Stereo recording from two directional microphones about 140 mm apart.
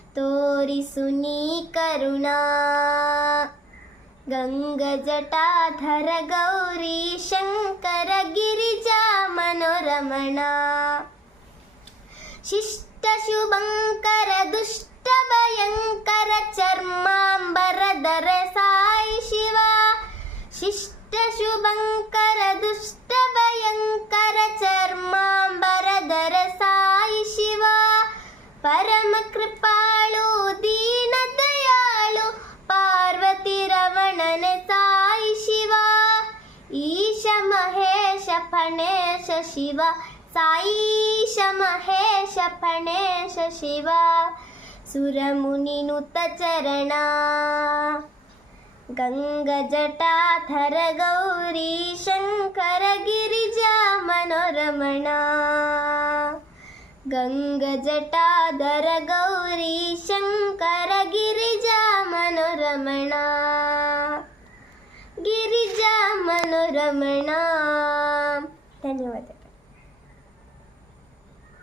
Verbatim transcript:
ತೋರಿಸುನಿ ಕರುಣಾ ಗಂಗಜಟಾಧರ ಗೌರಿ ಶಂಕರ ಗಿರಿಜಾ ಮನೋರಮಣ ಶಿಷ್ಟ ಶುಭಂಕರ ದುಷ್ಟ ಭಯಂಕರ ಚರ್ಮಾಂಬರಧರ ಸಾಯಿ ಶಿವ ಶಿಷ್ಟ ಶುಭಂಕರ ದುಷ್ಟ ಭಯಂಕರ ಚರ್ಮಾಂಬರಧರ ಸಾಯಿ ಶಿವ ಪರಮ ಕೃಪಾಳು ದೀನ ದಯಾಳು ಪಾರ್ವತಿ ರಮಣನ ಸಾಯಿ ಶಿವ ಈಶ ಮಹೇಶ ಫಣೇಶ ಶಿವ ಸಾಯಿಶ ಮಹೇಶ ಫಣೇಶ ಶಿವ ಸುರಮುನಿನುತ ಚರಣ ಗಂಗಜಟಾಧರ ಗೌರಿ ಶಂಕರ ಗಿರಿಜಾ ಮನೋರಮಣ ಗಂಗಜಟಾಧರ ಗೌರಿ ಶಂಕರ ಗಿರಿಜಾ ಮನೋರಮಣ ಗಿರಿಜಾ ಮನೋರಮಣ. ಧನ್ಯವಾದ.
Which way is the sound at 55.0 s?
10° left (ahead or behind).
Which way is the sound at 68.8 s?
Centre (ahead or behind).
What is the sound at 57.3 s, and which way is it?
Child singing, centre (ahead or behind).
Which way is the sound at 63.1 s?
15° left (ahead or behind).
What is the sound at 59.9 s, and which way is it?
Child singing, 5° left (ahead or behind).